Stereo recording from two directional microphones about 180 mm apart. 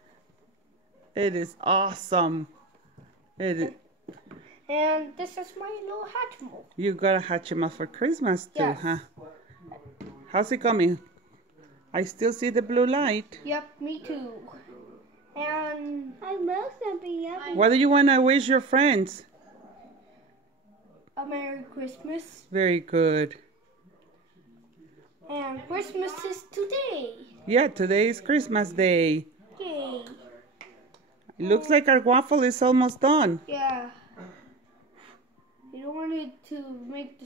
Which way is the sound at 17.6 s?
35° right (ahead or behind).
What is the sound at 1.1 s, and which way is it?
Speech, 30° right (ahead or behind).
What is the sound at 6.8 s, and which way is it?
Speech, 30° right (ahead or behind).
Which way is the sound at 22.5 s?
35° right (ahead or behind).